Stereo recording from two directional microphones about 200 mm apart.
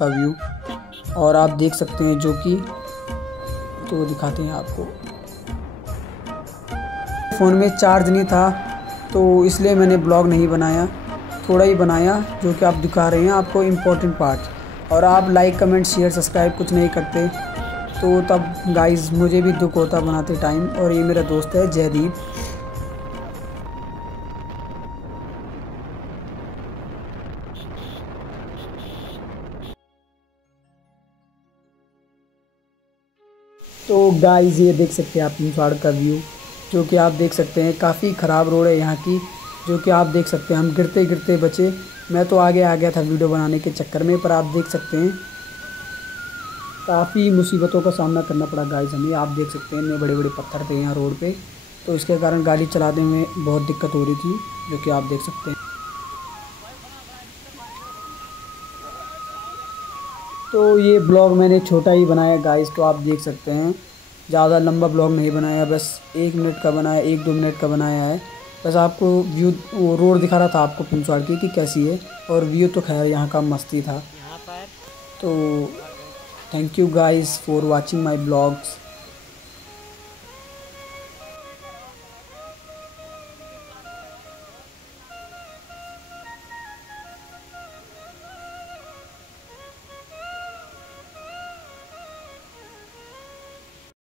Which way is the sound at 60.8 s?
35° left (ahead or behind).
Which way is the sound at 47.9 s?
25° left (ahead or behind).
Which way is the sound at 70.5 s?
25° left (ahead or behind).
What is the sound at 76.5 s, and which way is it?
Speech, 25° left (ahead or behind).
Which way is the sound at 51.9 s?
25° left (ahead or behind).